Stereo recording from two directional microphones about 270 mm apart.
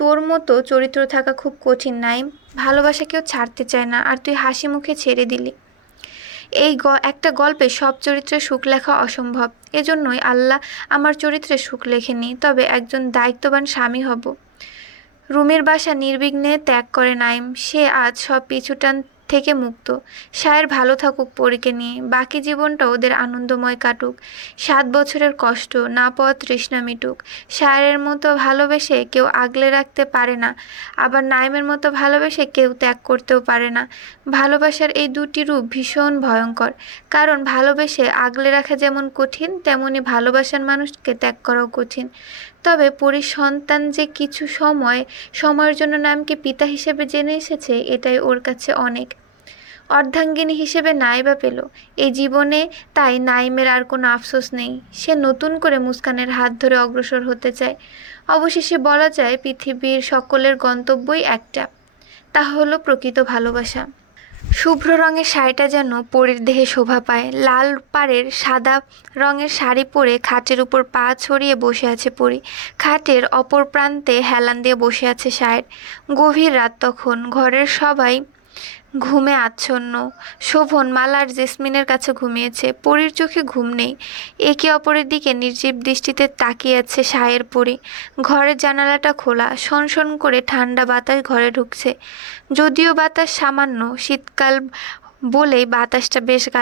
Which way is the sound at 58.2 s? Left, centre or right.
Right.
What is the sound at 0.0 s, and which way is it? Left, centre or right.
Speech, right.